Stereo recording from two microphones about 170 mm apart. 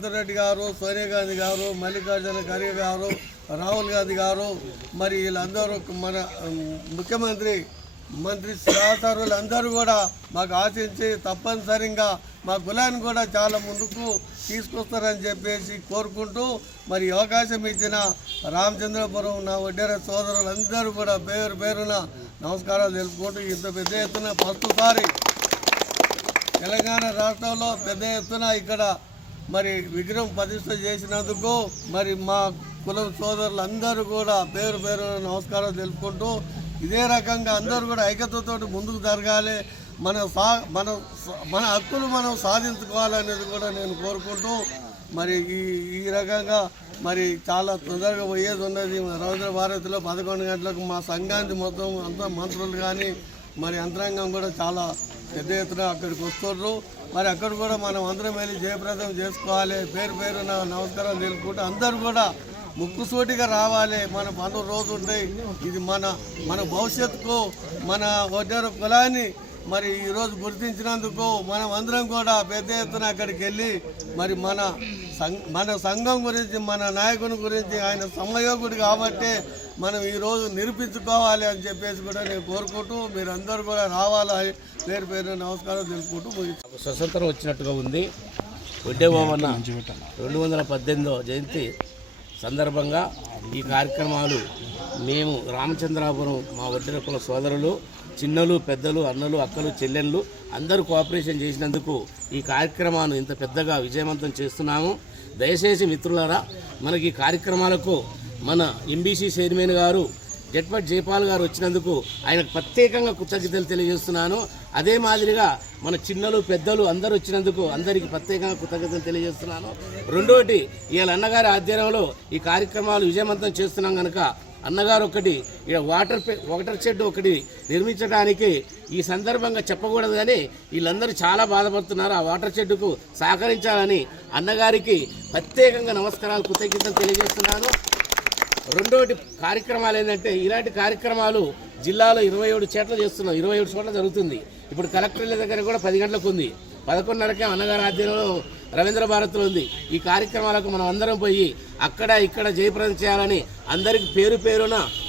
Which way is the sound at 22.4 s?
20° left (ahead or behind).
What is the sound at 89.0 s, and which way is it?
A man's voice, 20° left (ahead or behind).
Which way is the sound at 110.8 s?
25° left (ahead or behind).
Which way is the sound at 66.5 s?
20° left (ahead or behind).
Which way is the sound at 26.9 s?
20° left (ahead or behind).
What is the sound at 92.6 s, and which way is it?
A man's voice, 25° left (ahead or behind).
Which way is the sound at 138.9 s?
20° left (ahead or behind).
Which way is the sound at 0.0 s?
20° left (ahead or behind).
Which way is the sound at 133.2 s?
20° left (ahead or behind).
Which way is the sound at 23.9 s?
20° left (ahead or behind).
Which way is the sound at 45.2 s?
20° left (ahead or behind).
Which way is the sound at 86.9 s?
30° left (ahead or behind).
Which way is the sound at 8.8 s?
20° left (ahead or behind).